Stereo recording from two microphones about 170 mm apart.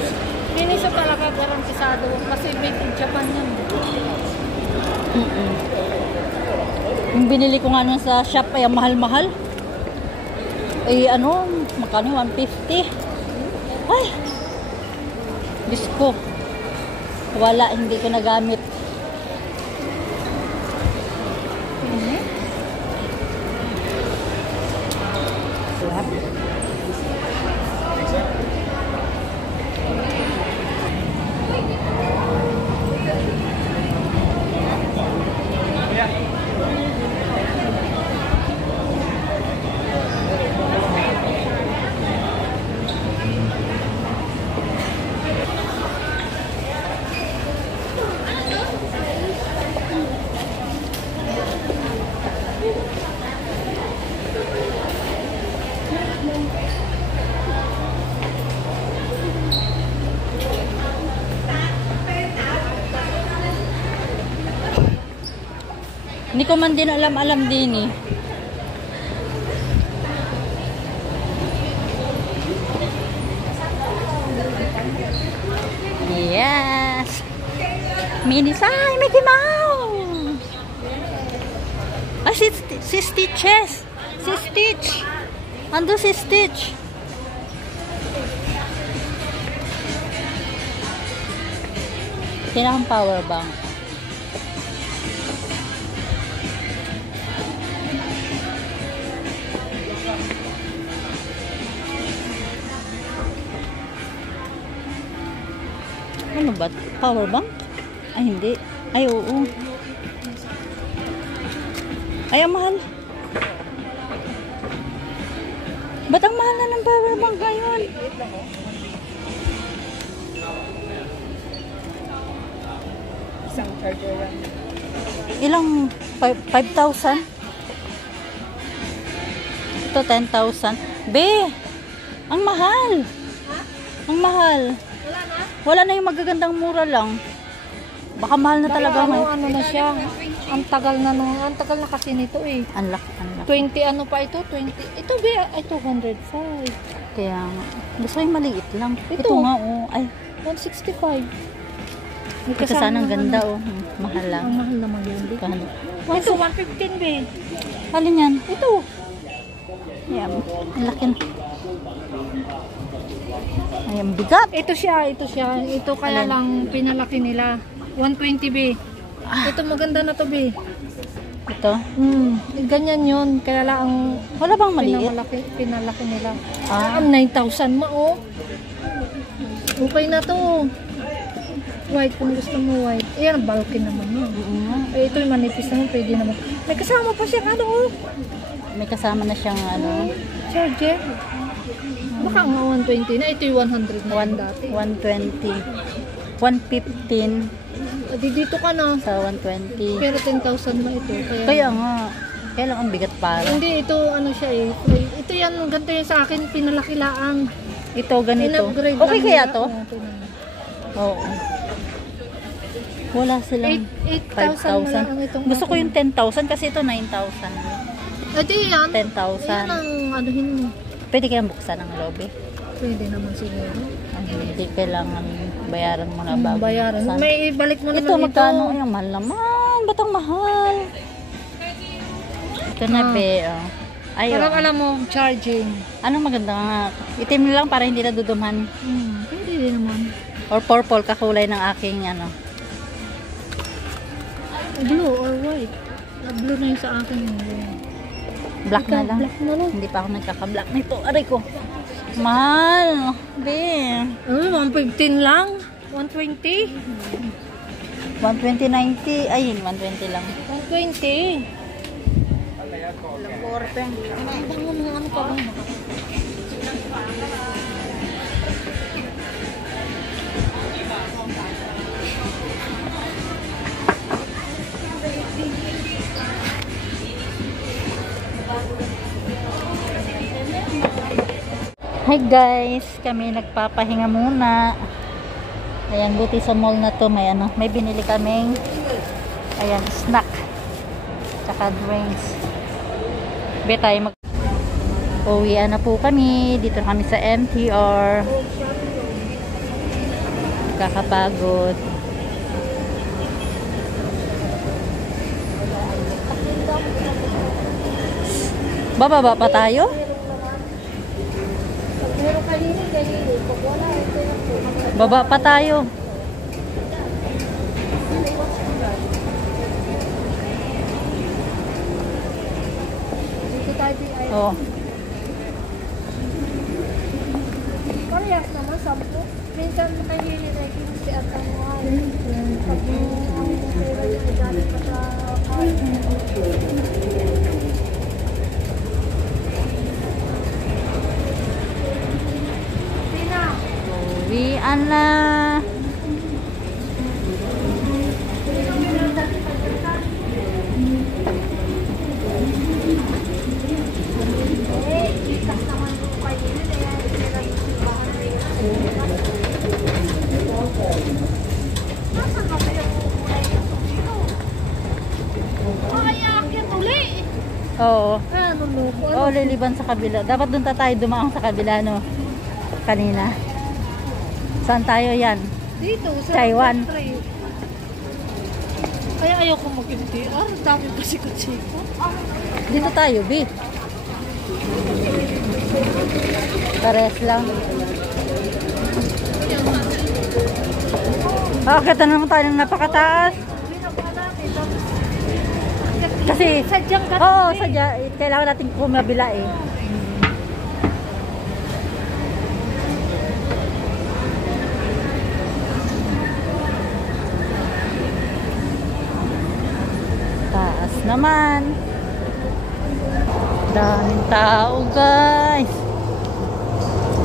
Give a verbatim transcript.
Hindi siya talaga garantisado kasi made in Japan yan. Mm -mm. Yung binili ko nga nun sa shop ay mahal-mahal. Ay ano, makano one fifty. Ay! Diyos ko. Wala, hindi ko nagamit. Mm-hmm. Hindi ko man din alam-alam din eh. Yes! Mini size Mickey Mouse! Ah, si, si Stitches! Si Stitch! Ando si Stitch! Kailangan power bank. Ano ba? Power bank? Ay, hindi. Ay, oo. Ay, ang mahal. Ba't ang mahal na ng power bank ngayon? Isang charger lang. Ilang? five thousand? Ito, ten thousand. Be! Ang mahal! Ha? Ang mahal. Wala na yung magagandang mura lang. Baka mahal na talaga ngayon. Ano, ano na siya. Ang tagal na nung, ang tagal na kasi nito eh. Ang laki, ang laki. twenty ano pa ito? twenty. Ito ba? Ay, two hundred five. Kaya nga. Gusto yung maliit lang. Ito, ito nga oh. Ay. one sixty-five. May kasanang ganda oh. Hmm, mahal lang. Ang mahal naman yan. Ito, one fifteen ba? Alin yan? Ito. Yan. Ang laki na. Ay, ang bigat. Ito siya, ito siya. Ito kaya alin? Lang pinalaki nila. one twenty B. Ah. Ito maganda na to B. Ito? Hmm. Ganyan yun. Kaya lang wala bang maliit? Pinalaki, pinalaki nila. Ah. nine thousand ma oh. Okay na to. White kung gusto mo white. Ayan, bulky naman yun. Uh-huh. Eh, ito yung manipis naman. Pwede naman. May kasama pa siya. Ano oh? May kasama na siyang ano. Charger. Baka nga one twenty na. Ito yung one hundred na dati. one twenty. one fifteen. Di dito ka na. Sa one twenty. Pero ten thousand na ito. Kaya, kaya nga. Kaya lang ang bigat para. Hindi, ito ano siya eh. Ito yan, ganito yan sa akin. Pinalakilaang. Ito, ganito. Okay kaya to? Oo. Wala silang five thousand. Gusto ko yung ten thousand kasi ito nine thousand. Ito yan. ten thousand. Yan ang anuhin mo. Pwede kayang buksan ang lobby? Pwede naman siguro. Hindi kailangan bayaran mo na bago. Bayaran. May ibalik mo naman ito. Ito magkano? Ay, ang mahal naman. Ba't ang mahal? Ito na, be. Oh. Ay, parang oh. Alam mo, charging. Anong maganda nga? Itim lang para hindi na duduman. Hmm, pwede din naman. Or purple, kakulay ng aking ano. Blue or white. Blue na yung sa akin. Black ikaw, na lang. Black na lang. Hindi pa ako nagkaka-black nito. Aray ko. Mahal. Be. Ano, one fifteen lang? one twenty? one twenty ninety. Ayun, one twenty lang. one twenty. Laporte. Bangon mo ano pa ba? Hi guys, kami nagpapahinga muna. Ayan, buti sa mall na to may ano, may binili kaming ayan, snack tsaka drinks. Be tayo mag uwian na po kami. Dito kami sa M T R. Kakapagod. Bababa pa tayo? Baba pa tayo. Oh. Parehas naman, sampo. Minsan nakahili na yung si at ang mga pag yung pera yung nagalit pa sa uwian na. Oo. Oo, liliban sa kabila. Dapat doon tayo dumaang sa kabila, no? Kanina. Saan tayo yan? Dito, sa Taiwan. Kaya ayoko mag-M T R. Dami pa sikot-sikot. Dito tayo, B. Pares lang. Ah, kita naman tayo ng napakataas. Kasi, sadyang ka. Oo, sadya. Kailangan natin kumabila eh. Taas naman. Daming tao guys.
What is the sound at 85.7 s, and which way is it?
Speech, 25° left (ahead or behind).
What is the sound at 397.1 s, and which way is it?
Speech, 15° left (ahead or behind).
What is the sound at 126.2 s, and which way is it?
Speech, 30° left (ahead or behind).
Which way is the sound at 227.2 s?
55° left (ahead or behind).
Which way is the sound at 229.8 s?
30° left (ahead or behind).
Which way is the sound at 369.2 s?
Centre (ahead or behind).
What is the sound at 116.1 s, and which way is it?
Speech, 50° left (ahead or behind).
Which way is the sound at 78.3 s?
30° left (ahead or behind).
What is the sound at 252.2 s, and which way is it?
Speech, 15° left (ahead or behind).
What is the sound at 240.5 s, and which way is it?
Speech, 20° left (ahead or behind).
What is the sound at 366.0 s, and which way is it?
Vehicle, 40° right (ahead or behind).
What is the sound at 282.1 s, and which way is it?
A woman's voice, 20° left (ahead or behind).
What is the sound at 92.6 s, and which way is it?
Speech, 30° left (ahead or behind).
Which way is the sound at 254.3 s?
40° right (ahead or behind).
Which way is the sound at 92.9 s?
25° left (ahead or behind).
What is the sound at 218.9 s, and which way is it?
A woman's voice, 15° left (ahead or behind).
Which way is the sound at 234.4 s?
55° right (ahead or behind).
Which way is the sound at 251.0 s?
15° right (ahead or behind).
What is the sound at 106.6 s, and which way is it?
Speech, 40° left (ahead or behind).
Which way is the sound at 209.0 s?
15° left (ahead or behind).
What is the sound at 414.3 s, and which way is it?
A woman's voice, centre (ahead or behind).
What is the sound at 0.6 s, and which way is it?
Speech, 90° left.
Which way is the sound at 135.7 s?
30° left (ahead or behind).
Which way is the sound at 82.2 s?
30° left (ahead or behind).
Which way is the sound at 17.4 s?
30° left (ahead or behind).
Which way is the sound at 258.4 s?
45° left (ahead or behind).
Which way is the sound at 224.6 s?
20° left (ahead or behind).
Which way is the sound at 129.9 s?
10° left (ahead or behind).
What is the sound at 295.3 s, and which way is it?
Speech, 5° left (ahead or behind).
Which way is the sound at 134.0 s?
45° left (ahead or behind).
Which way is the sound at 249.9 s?
15° left (ahead or behind).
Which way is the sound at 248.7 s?
5° left (ahead or behind).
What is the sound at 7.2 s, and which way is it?
Speech, 25° left (ahead or behind).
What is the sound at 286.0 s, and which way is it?
Speech, 40° left (ahead or behind).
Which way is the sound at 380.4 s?
50° right (ahead or behind).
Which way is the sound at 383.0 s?
25° left (ahead or behind).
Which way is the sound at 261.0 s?
40° right (ahead or behind).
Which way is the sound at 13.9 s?
35° left (ahead or behind).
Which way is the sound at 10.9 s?
25° left (ahead or behind).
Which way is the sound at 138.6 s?
10° left (ahead or behind).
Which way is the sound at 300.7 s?
5° left (ahead or behind).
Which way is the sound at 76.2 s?
20° left (ahead or behind).